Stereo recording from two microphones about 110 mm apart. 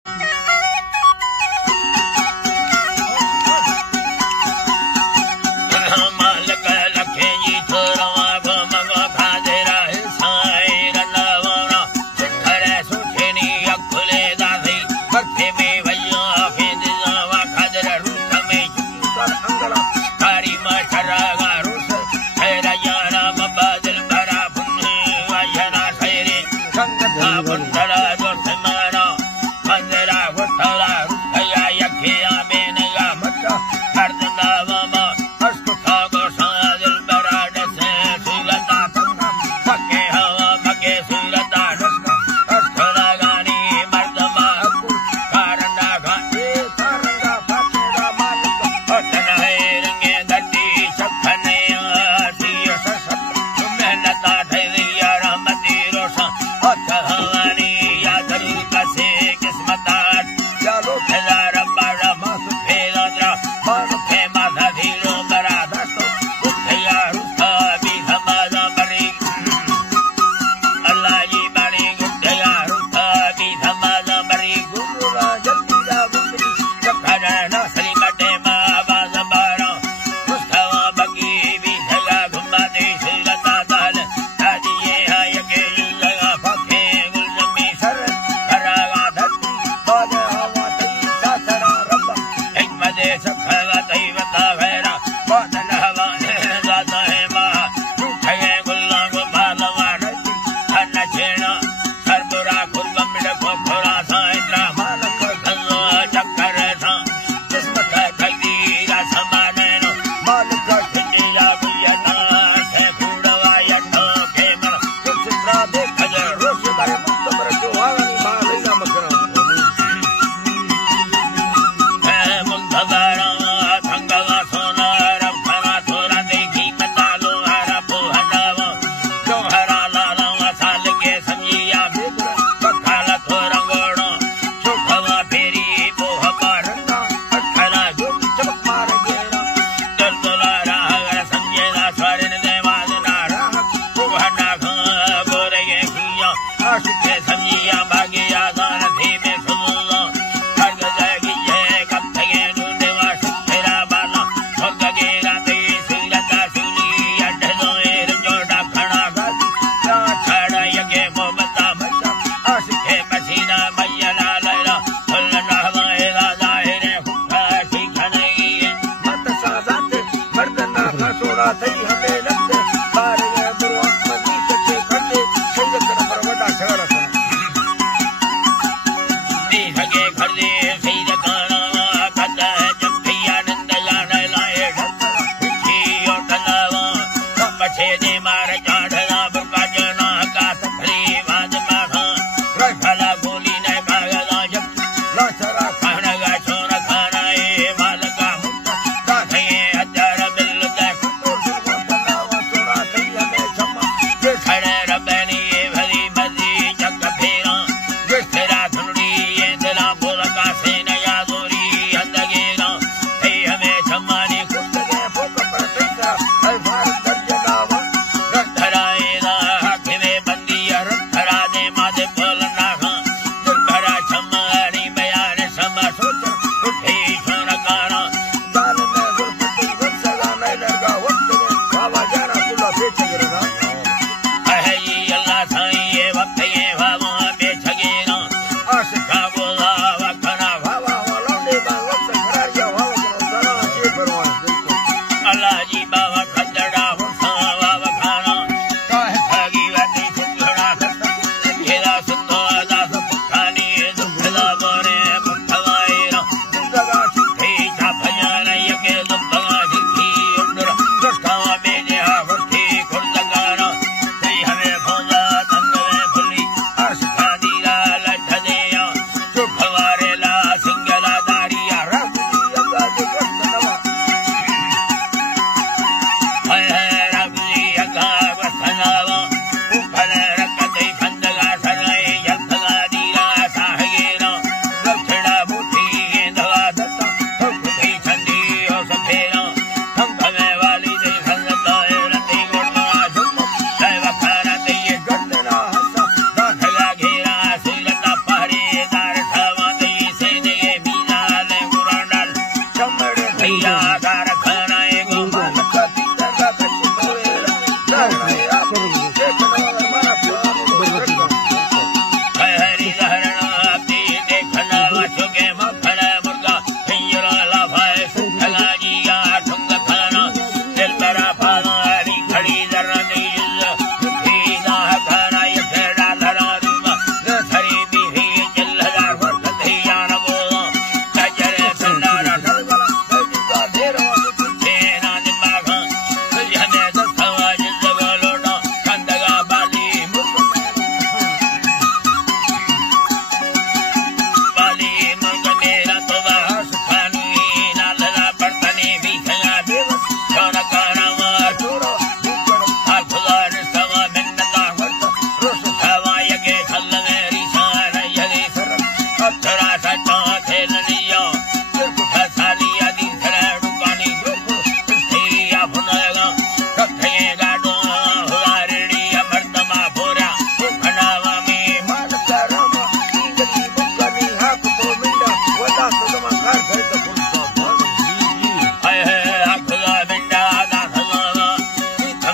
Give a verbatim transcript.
नाचरा खाना गा छोरा खाना ये मालका दाथे अदर बिल दे बनावा छोरा थैया में छमा जे खड़े रबनी भरी मजी जग फेरा जे तेरा धुनी ये दिला पुर का से नया जोरी अंदगेरा हे हमें छमानी खुद के फुक पर पैसा हर भारत जगावा रखराए ना हाथ में बंदी रखरा दे मादे बोल ना खा दिल भरा छमानी बयान समा सोच उठे छोरा गाना दाल में गुरपति गुरसला नहीं लगा वक्त में बाबा जाना तुला बेच गिरना है ये अल्लाह साईं ये वक्त ये बाबा बेच गिरना आशिका बोला वकना बाबा वालों का वक्त खड़ा या बाबा करो ये परवान अल्लाह जी बाबा खजड़ा हुसा बाबा खाना काहे भागी वाती सुखड़ा येला सुतो दास खानी दुखला बोरे मुठवाए जगा छिथे जा भयान ये दुखला छिथी उंदर कष्टावा में जे हफ्ते खुर्दगारा ते हमें भोला तंग में भुली आशिका दीरा लठदेया सुखवारे ला सिंगला दारिया रखी अगा जगतवा हाय हाय रखी अगा वसनावा ऊपर रखते खंडगा सराय यखला दीरा साहगेरा रखड़ा बूटी दवा दत्ता खुदी ठंडी हो सफेरा हम भवे वाली दे संगता रती गोटा जुम जय वखारा ते ये गंदना हंसा दाखला घेरा सिलता पहरे दार थावा ते से ने मीना ले गुरांडल चमड़े भैया दार खाना ए गोमाल कती दरगा कच्ची कोएला दाई आप के बनवा मारा पुरानो हाय हरी लहरना आपी देखना वचोगे मफरा मुर्गा हियरा लाभाए सुखला जिया ठुंग खाना दिल बरा पानी खड़ी जरा दिल भीना खाना ये फेड़ा धरा दूंगा नसरी भी ही जल्ला वर्त धिया न बोला कजरे संडारा ढलगला का देरो तुझे ना दिमागा तुझे में दसवा जग लोटा कंदगा बाली मुर्ग बाली मुर्ग मेरा तो बस खानी नालला बर्तने भी खया बेबस छोरा कारा मार छोरा हाथदार सवा मिन्नता वर्त रोस खावा यगे खल मेरी शान यगे सर अथरा सटा थे लिया सिर्फ फसाली आदि खड़ा दुकानी तेरी अपनागा कथे गाडो हुआरड़ी मर्दमा भोरा खनावा में मार करम इंगली मुकनी हक तो मिंडा वदा सदमा कार करे तो फुल हाय हाय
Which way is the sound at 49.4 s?
5° right (ahead or behind).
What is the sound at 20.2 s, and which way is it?
Music, 5° right (ahead or behind).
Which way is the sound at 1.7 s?
25° left (ahead or behind).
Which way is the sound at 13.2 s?
Centre (ahead or behind).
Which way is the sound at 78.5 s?
10° right (ahead or behind).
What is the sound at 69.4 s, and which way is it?
Music, 20° left (ahead or behind).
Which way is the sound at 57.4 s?
10° right (ahead or behind).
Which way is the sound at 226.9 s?
5° right (ahead or behind).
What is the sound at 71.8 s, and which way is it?
Music, 60° left (ahead or behind).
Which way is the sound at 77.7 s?
60° left (ahead or behind).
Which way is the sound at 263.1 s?
10° right (ahead or behind).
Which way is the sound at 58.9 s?
15° right (ahead or behind).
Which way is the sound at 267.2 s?
10° right (ahead or behind).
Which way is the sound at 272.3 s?
20° left (ahead or behind).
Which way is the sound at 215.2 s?
25° left (ahead or behind).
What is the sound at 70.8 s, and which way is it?
Music, 15° right (ahead or behind).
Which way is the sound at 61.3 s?
15° right (ahead or behind).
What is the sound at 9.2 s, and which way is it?
Music, centre (ahead or behind).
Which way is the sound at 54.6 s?
10° right (ahead or behind).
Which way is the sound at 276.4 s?
10° right (ahead or behind).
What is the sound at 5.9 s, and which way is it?
Music, 5° right (ahead or behind).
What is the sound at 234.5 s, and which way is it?
Music, centre (ahead or behind).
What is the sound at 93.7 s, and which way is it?
Music, 15° right (ahead or behind).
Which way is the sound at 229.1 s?
20° left (ahead or behind).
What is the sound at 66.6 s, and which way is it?
Music, 15° right (ahead or behind).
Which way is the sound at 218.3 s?
Centre (ahead or behind).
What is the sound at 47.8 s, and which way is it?
Music, 20° left (ahead or behind).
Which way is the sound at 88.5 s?
10° right (ahead or behind).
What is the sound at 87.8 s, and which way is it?
Music, 15° left (ahead or behind).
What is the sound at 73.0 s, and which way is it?
Music, 15° right (ahead or behind).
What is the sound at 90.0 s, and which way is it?
Music, 20° left (ahead or behind).